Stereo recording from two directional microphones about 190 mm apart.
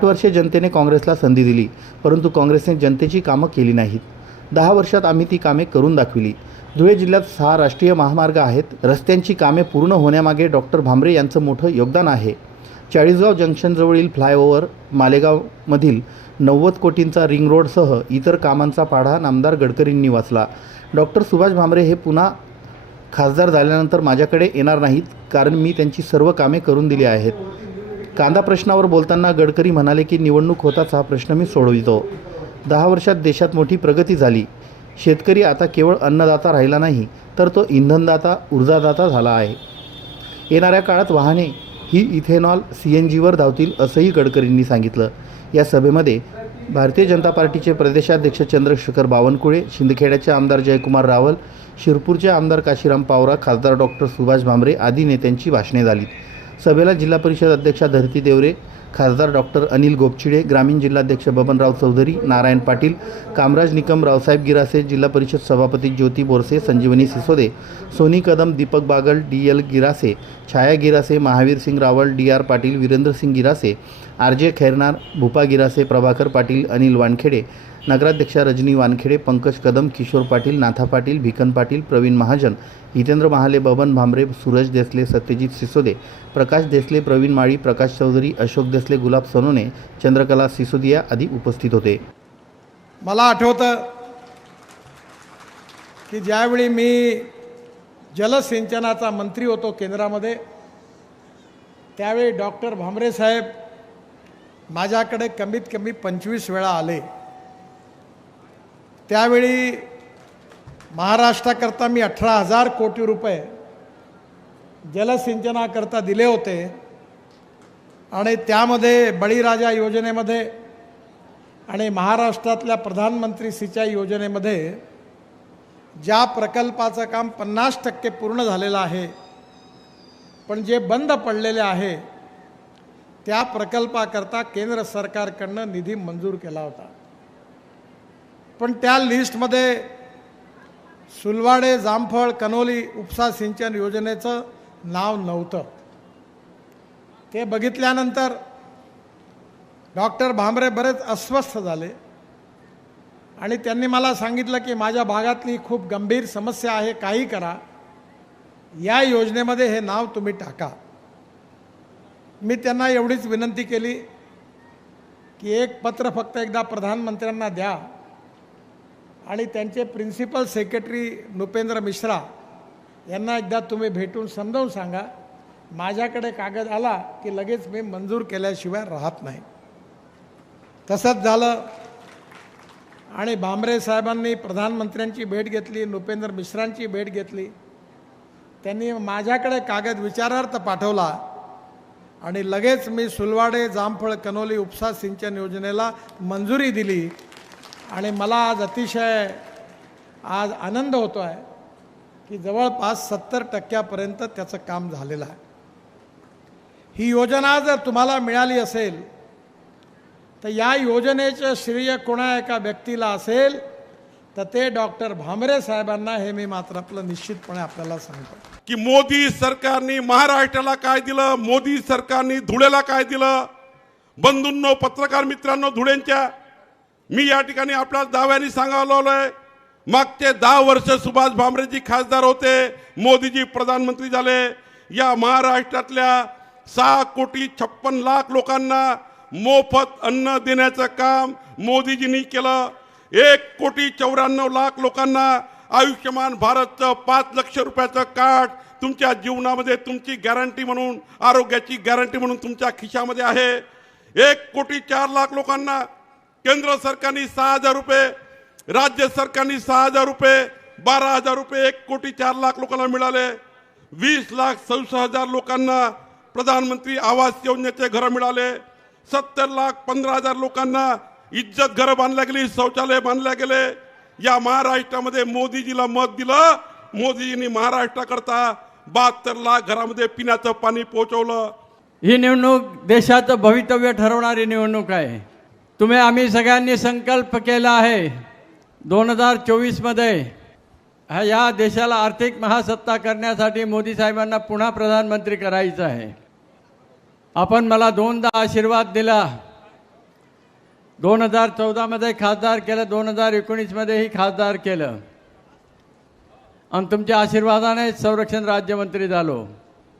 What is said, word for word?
वर्षे जनतेने काँग्रेसला संधी दिली, परंतु काँग्रेसने जनतेची कामं केली नाहीत. दहा वर्षात आम्ही ती कामे करून दाखविली. धुळे जिल्ह्यात सहा राष्ट्रीय महामार्ग आहेत. रस्त्यांची कामे पूर्ण होण्यामागे डॉक्टर भामरे यांचं मोठं योगदान आहे. चाळीसगाव जंक्शनजवळील फ्लायओव्हर, मालेगावमधील नव्वद कोटींचा रिंग रोडसह इतर कामांचा पाढा नामदार गडकरींनी वाचला. डॉक्टर सुभाष भामरे हे पुन्हा खासदार झाल्यानंतर माझ्याकडे येणार नाहीत, कारण मी त्यांची सर्व कामे करून दिली आहेत. कांदा प्रश्नावर बोलताना गडकरी म्हणाले की निवडणूक होताच हा प्रश्न मी सोडवितो. दहा वर्षात देशात मोठी प्रगती झाली. शेतकरी आता केवळ अन्नदाता राहिला नाही, तर तो इंधनदाता, ऊर्जादाता झाला आहे. येणाऱ्या काळात वाहने ही इथेनॉल, सी एन जीवर धावतील असंही गडकरींनी सांगितलं. या सभेमध्ये भारतीय जनता पार्टीचे प्रदेशाध्यक्ष चंद्रशेखर बावनकुळे, शिंदखेड्याचे आमदार जयकुमार रावल, शिरपूरचे आमदार काशीराम पावरा, खासदार डॉक्टर सुभाष भामरे आदी नेत्यांची भाषणे झाली. सभेला जिल्हा परिषद अध्यक्षा धरती देवरे, खासदार डॉक्टर अनिल गोपचिडे, ग्रामीण जिल्हाध्यक्ष बबनराव चौधरी, नारायण पाटील, कामराज निकम, रावसाहेब गिरासे, जिल्हा परिषद सभापती ज्योती बोरसे, संजीवनी Sisode, Sony Kadam, Deepak Bagal, D L Girase, छाया Girase, Mahavir Singh Rawal, D R Patil, Virendra Singh Girase, R J Khairnar, भूपा Girase, Prabhakar Patil, Anil Wankhede, नगराध्यक्षा रजनी वानखेडे, पंकज कदम, किशोर पाटील, नाथा पाटील, भिकन पाटील, प्रवीण महाजन, हितेंद्र महाले, बबन भामरे, सूरज देसले, सत्यजित सिसोदे, प्रकाश देसले, प्रवीण माळी, प्रकाश चौधरी, अशोक देसले, गुलाब सोनोने, चंद्रकला सिसोदिया आदी उपस्थित होते. मला आठवतं की ज्यावेळी मी जलसिंचनाचा मंत्री होतो केंद्रामध्ये, त्यावेळी डॉक्टर भामरे साहेब माझ्याकडे कमीत कमी पंचवीस वेळा आले. त्यावेळी महाराष्ट्राकरता मी अठरा हजार कोटी रुपये जलसिंचनाकरता दिले होते आणि त्यामध्ये बळीराजा योजनेमध्ये आणि महाराष्ट्रातल्या प्रधानमंत्री सिंचाई योजनेमध्ये ज्या प्रकल्पाचं काम पन्नास टक्के पूर्ण झालेलं आहे, पण जे बंद पडलेले आहे त्या प्रकल्पाकरता केंद्र सरकारकडनं निधी मंजूर केला होता. पण त्या लिस्टमध्ये सुलवाडे, जामफळ, कनोली उपसा सिंचन योजनेचं नाव नव्हतं. ते बघितल्यानंतर डॉक्टर भामरे बरेच अस्वस्थ झाले आणि त्यांनी मला सांगितलं की माझ्या भागातली खूप गंभीर समस्या आहे, काही करा, या योजनेमध्ये हे नाव तुम्ही टाका. मी त्यांना एवढीच विनंती केली की एक पत्र फक्त एकदा प्रधानमंत्र्यांना द्या आणि त्यांचे प्रिन्सिपल सेक्रेटरी नृपेंद्र मिश्रा यांना एकदा तुम्ही भेटून समजावून सांगा, माझ्याकडे कागद आला की लगेच मी मंजूर केल्याशिवाय राहत नाही. तसंच झालं आणि भामरे साहेबांनी प्रधानमंत्र्यांची भेट घेतली, नृपेंद्र मिश्रांची भेट घेतली. त्यांनी माझ्याकडे कागद विचारार्थ पाठवला आणि लगेच मी सुलवाडे जामफळ कनोली उपसा सिंचन योजनेला मंजुरी दिली. आणि मला आज अतिशय आज आनंद होतो आहे की जवळपास सत्तर टक्क्यापर्यंत त्याचं काम झालेलं आहे. ही योजना जर तुम्हाला मिळाली असेल तर या योजनेचं श्रेय कोणा एका व्यक्तीला असेल तर ते डॉक्टर भामरे साहेबांना हे मी मात्र आपलं निश्चितपणे आपल्याला सांगतो की मोदी सरकारने महाराष्ट्राला काय दिलं, मोदी सरकारने धुळ्याला काय दिलं. बंधूंनो, पत्रकार मित्रांनो, धुळ्यांच्या मी या ठिकाणी आपल्या दाव्याने सांगावलोय, मागचे दहा वर्ष सुभाष भामरेजी खासदार होते, मोदीजी प्रधानमंत्री झाले. या महाराष्ट्रातल्या सहा कोटी छप्पन लाख लोकांना मोफत अन्न देण्याचं काम मोदीजींनी केलं. एक कोटी चौऱ्याण्णव लाख लोकांना आयुष्यमान भारतचं पाच लक्ष रुपयाचं कार्ड तुमच्या जीवनामध्ये तुमची गॅरंटी म्हणून, आरोग्याची गॅरंटी म्हणून तुमच्या खिशामध्ये आहे. एक कोटी चार लाख लोकांना केंद्र सरकारने सहा हजार रुपये, राज्य सरकारने सहा हजार रुपये, बारा हजार रुपये एक कोटी चार लाख लोकांना मिळाले. वीस लाख सदुसष्ट हजार लोकांना प्रधानमंत्री आवास योजनेचे घर मिळाले. सत्तर लाख पंधरा हजार लोकांना इज्जत घर बांधल्या गेली, शौचालय बांधल्या गेले. या महाराष्ट्रामध्ये मोदीजीला मत दिलं. मोदीजींनी महाराष्ट्राकरता बहात्तर लाख घरामध्ये पिण्याचं पाणी पोहोचवलं. ही निवडणूक देशाचं भवितव्य ठरवणारी निवडणूक आहे. तुम्ही आम्ही सगळ्यांनी संकल्प केला आहे दोन हजार चोवीसमध्ये या देशाला आर्थिक महासत्ता करण्यासाठी मोदी साहेबांना पुन्हा प्रधानमंत्री करायचं आहे. आपण मला दोनदा आशीर्वाद दिला. दोन हजार चौदामध्ये खासदार केलं, दोन हजार एकोणीसमध्येही खासदार केलं आणि तुमच्या आशीर्वादाने संरक्षण राज्यमंत्री झालो.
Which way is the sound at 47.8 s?
45° right (ahead or behind).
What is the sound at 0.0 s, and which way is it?
A man's voice, 40° right (ahead or behind).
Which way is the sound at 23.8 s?
40° right (ahead or behind).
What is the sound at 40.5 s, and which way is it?
A man's voice, 45° right (ahead or behind).